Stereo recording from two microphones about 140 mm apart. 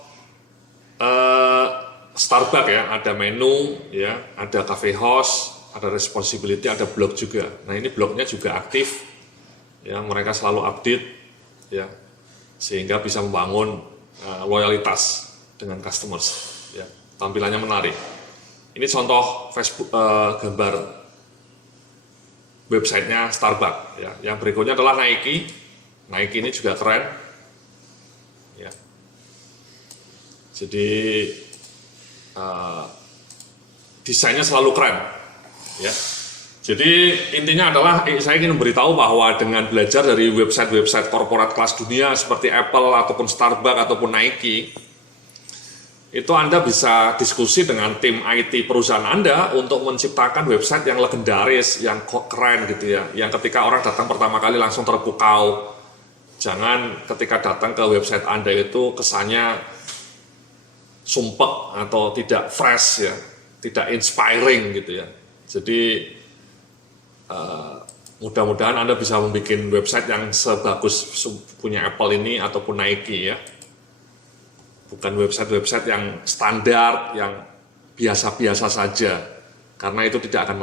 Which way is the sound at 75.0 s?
45° right (ahead or behind).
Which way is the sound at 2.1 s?
50° right (ahead or behind).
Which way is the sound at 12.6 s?
45° right (ahead or behind).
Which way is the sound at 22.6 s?
45° right (ahead or behind).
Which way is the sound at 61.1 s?
45° right (ahead or behind).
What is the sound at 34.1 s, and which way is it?
A man's voice, 45° right (ahead or behind).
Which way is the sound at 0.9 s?
45° right (ahead or behind).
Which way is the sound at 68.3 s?
45° right (ahead or behind).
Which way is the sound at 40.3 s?
40° right (ahead or behind).